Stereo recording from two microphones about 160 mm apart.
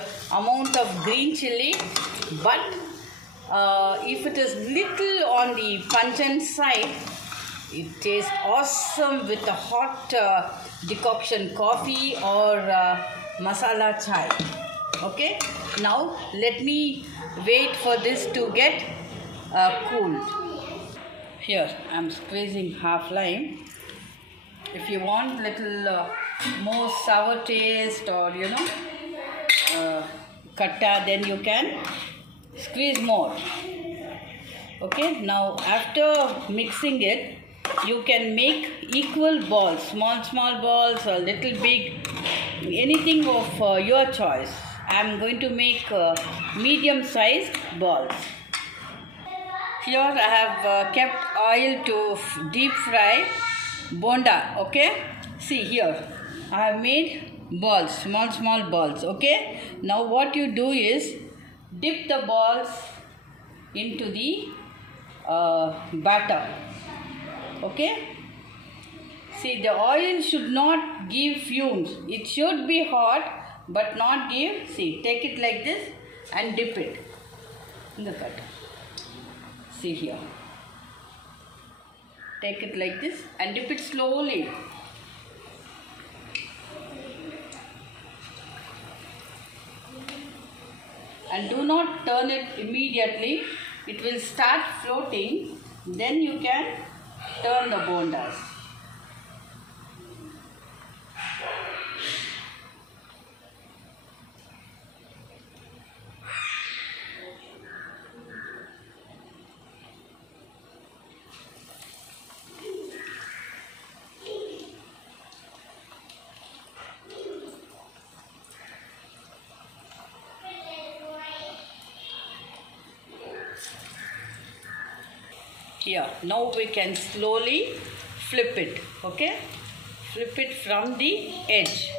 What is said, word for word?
amount of green chilli, but uh, if it is little on the pungent side, it tastes awesome with a hot uh, decoction coffee or uh, masala chai. Okay, now let me wait for this to get uh, cooled. Here I am squeezing half lime. If you want little uh, more sour taste or you know uh, katta, then you can squeeze more. Okay, now after mixing it, you can make equal balls, small small balls or little big, anything of uh, your choice. I am going to make uh, medium sized balls. Here I have uh, kept oil to deep fry bonda. Okay, see here I have made balls, small small balls. Okay, now what you do is dip the balls into the uh, batter. Okay, see the oil should not give fumes. It should be hot but not give. See, take it like this and dip it in the batter. See here, take it like this and dip it slowly. And do not turn it immediately. It will start floating. Then you can turn the bondas. Here, now we can slowly flip it. Okay, flip it from the edge.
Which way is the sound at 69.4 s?
60° right (ahead or behind).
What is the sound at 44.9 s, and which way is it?
Speech, 75° right (ahead or behind).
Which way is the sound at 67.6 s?
60° right (ahead or behind).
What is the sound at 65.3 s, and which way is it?
Speech, 50° right (ahead or behind).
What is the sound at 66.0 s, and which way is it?
A woman's voice, 60° right (ahead or behind).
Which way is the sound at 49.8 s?
90° right.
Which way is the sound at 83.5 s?
90° right.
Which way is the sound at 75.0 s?
90° right.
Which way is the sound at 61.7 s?
90° right.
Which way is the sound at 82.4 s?
80° right.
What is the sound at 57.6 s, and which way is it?
Speech, 75° right (ahead or behind).